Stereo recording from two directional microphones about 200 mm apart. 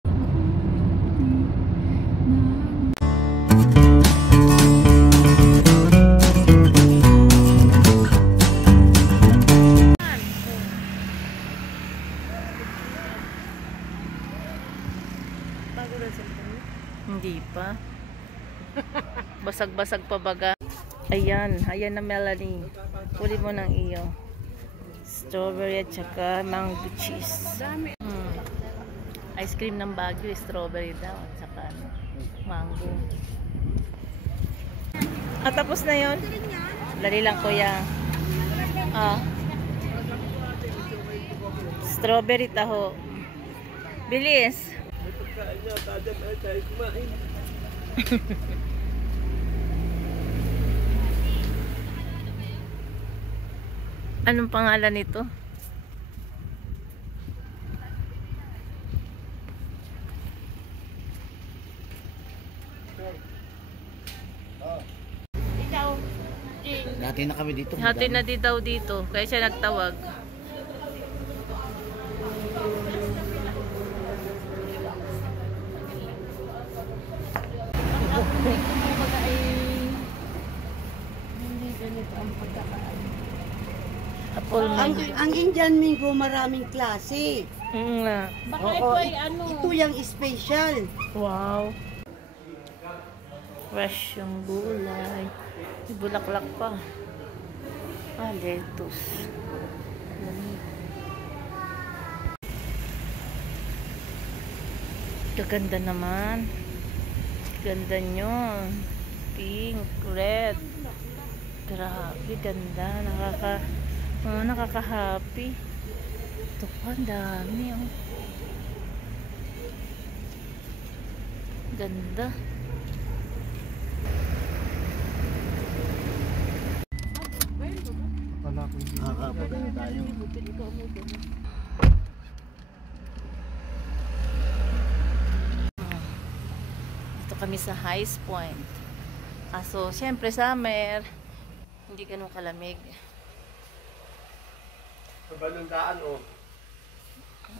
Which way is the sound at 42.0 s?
10° left (ahead or behind).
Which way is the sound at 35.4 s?
10° left (ahead or behind).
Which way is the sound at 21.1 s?
10° left (ahead or behind).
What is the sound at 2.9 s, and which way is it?
Music, centre (ahead or behind).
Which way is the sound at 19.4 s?
5° right (ahead or behind).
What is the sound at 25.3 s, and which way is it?
Speech, 5° left (ahead or behind).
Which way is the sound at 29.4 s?
5° left (ahead or behind).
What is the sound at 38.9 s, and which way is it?
Speech, centre (ahead or behind).